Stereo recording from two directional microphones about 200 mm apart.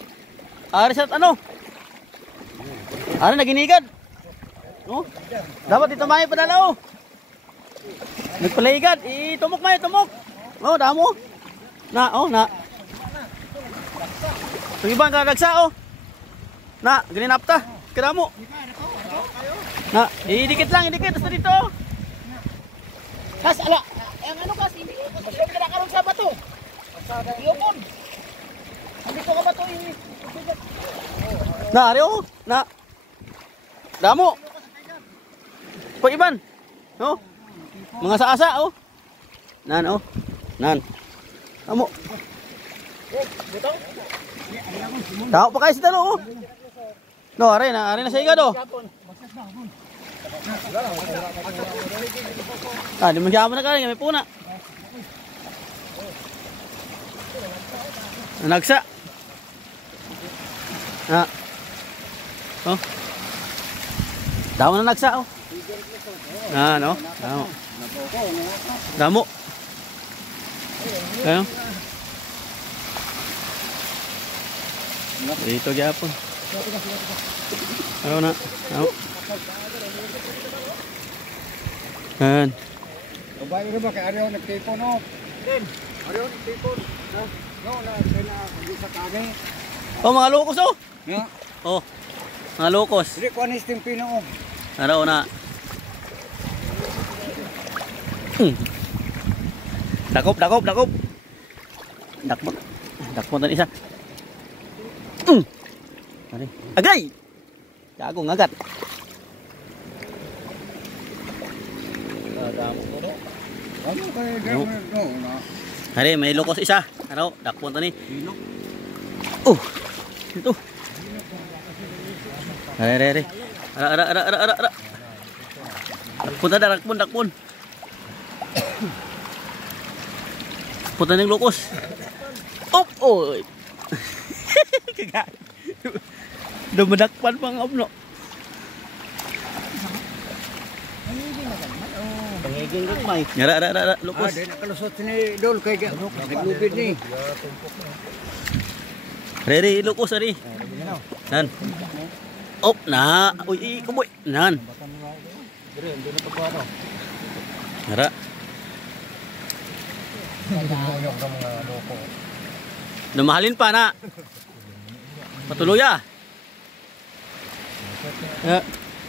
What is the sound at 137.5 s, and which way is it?
Speech, 5° left (ahead or behind).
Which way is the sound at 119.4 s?
15° right (ahead or behind).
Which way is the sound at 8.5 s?
10° right (ahead or behind).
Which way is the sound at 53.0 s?
10° right (ahead or behind).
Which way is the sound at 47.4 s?
5° right (ahead or behind).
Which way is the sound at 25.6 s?
40° right (ahead or behind).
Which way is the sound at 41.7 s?
5° left (ahead or behind).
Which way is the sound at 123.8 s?
5° right (ahead or behind).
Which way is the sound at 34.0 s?
5° right (ahead or behind).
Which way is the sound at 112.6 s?
50° right (ahead or behind).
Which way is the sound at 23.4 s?
35° right (ahead or behind).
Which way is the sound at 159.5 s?
10° right (ahead or behind).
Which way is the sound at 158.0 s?
10° right (ahead or behind).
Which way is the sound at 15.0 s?
25° right (ahead or behind).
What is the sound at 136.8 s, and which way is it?
Speech, 10° right (ahead or behind).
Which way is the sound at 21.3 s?
15° right (ahead or behind).